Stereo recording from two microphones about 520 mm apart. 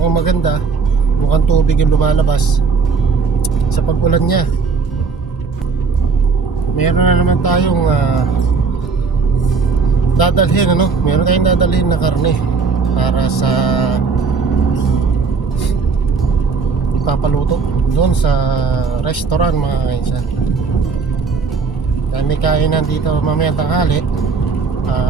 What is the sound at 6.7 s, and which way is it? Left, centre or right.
Speech, left.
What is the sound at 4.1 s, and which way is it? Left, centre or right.
Speech, left.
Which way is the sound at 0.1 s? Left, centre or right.
Left.